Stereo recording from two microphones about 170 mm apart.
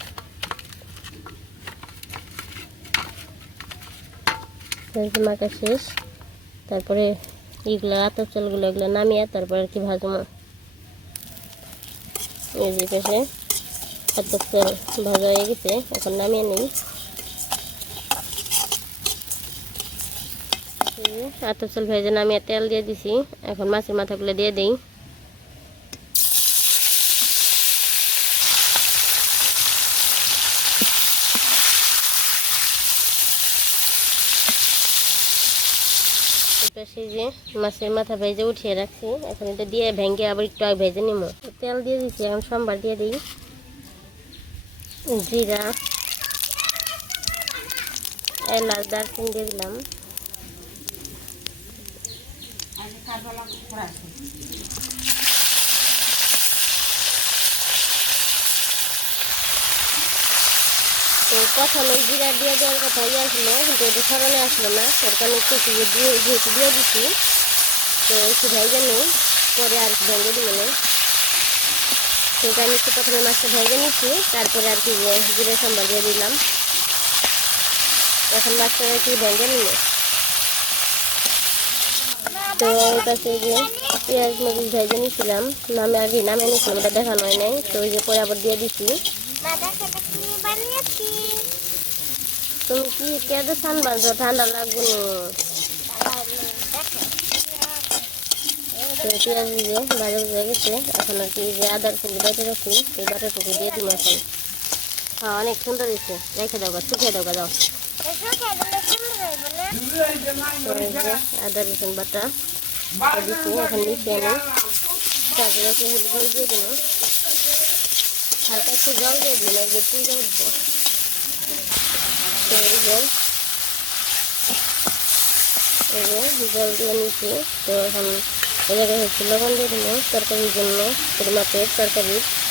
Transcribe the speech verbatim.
মাখা শেষ। তারপরে এগুলো আতপ চালগুলো এগুলো নামিয়ে তারপরে আর কি ভাজবো। এই যে পাশে আতপ চাল ভাজা হয়ে গেছে, এখন নামিয়ে নিই। আতপ চাল ভেজে নামিয়ে তেল দিয়ে দিছি, এখন মাছের মাথাগুলো দিয়ে দিই। সেই যে মাছের মাথা ভেজে উঠিয়ে রাখছি, এখন এটা দিয়ে ভেঙে আবার একটু আগে ভেজে নিব। তেল দিয়ে দিচ্ছি, এখন সোমবার দিয়ে দিই জিরা, এলাচ, দারচিনি দিয়ে দিলাম। তো প্রথমে জিরা দিয়ে দেওয়ার কথা ইয়ে আসলো, কিন্তু এটা স্মরণে আসলো না, ওর কারণে একটু দিয়ে যেহেতু দিয়ে দিচ্ছি তো একটু ভেজে নিই, পরে আর কি ভেঙে দিই না। সেটা আমি একটু প্রথমে মাছটা ভেজে নিচ্ছি, তারপরে আর কি জিরা সম্বার দিয়ে দিলাম। এখন মাছটা আর কি ভেঙে নিল। তো এটা যে পেঁয়াজ মরিচ ভেজে নিয়েছিলাম, নামে আগে নামে নিয়েছিলাম, ওটা দেখানো হয় নাই, তো ওই যে পরে আবার দিয়ে দিচ্ছি। তুমি কি কেঁদে ছান বাঁধো, ঠান্ডা লাগবে না। তো পেঁয়াজ দিয়ে ভাজা হয়ে গেছে, এখন আর কি যে আদার ফুল বেটে রাখি সেই বাটারটুকু দিয়ে দিই এখন। হ্যাঁ অনেক সুন্দর হয়েছে, রেখে দাও গা, শুকিয়ে দাও গা, দাও। আদা রসুন বাটা দিচ্ছি, এখন মিশিয়ে নিই। তারপরে হলুদ দিয়ে দিব, হালকা একটু জল দিয়ে দিই, যে পুজো উঠবো। জল দিয়ে নিচ্ছি, তো এখন এ জায়গায় হচ্ছে লবণ দিয়ে দিব তরকারির জন্য, মাছের তরকারি।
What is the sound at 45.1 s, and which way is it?
Speech, 15° right (ahead or behind).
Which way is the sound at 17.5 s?
Centre (ahead or behind).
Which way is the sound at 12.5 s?
30° right (ahead or behind).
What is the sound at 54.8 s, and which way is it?
Crushing, 5° left (ahead or behind).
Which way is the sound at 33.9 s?
5° left (ahead or behind).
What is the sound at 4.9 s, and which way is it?
Speech, 20° right (ahead or behind).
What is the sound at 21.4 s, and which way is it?
Speech, 10° right (ahead or behind).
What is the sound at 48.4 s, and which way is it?
Speech, 15° right (ahead or behind).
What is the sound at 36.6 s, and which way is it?
Speech, 5° right (ahead or behind).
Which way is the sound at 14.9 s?
30° right (ahead or behind).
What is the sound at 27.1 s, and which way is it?
Sizzle, centre (ahead or behind).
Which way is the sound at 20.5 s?
5° left (ahead or behind).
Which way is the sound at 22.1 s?
5° right (ahead or behind).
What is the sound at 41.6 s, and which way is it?
Speech, 20° right (ahead or behind).